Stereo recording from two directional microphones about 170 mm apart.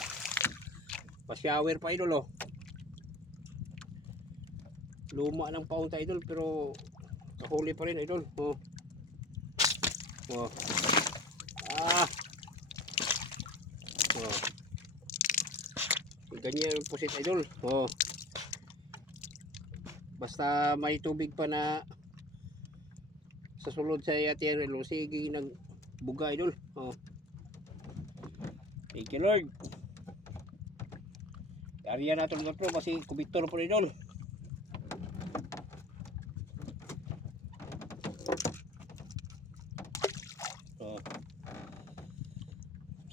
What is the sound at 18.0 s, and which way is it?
Drip, 50° left (ahead or behind).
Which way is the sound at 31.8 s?
35° right (ahead or behind).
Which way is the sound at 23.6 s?
25° right (ahead or behind).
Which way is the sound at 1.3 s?
25° right (ahead or behind).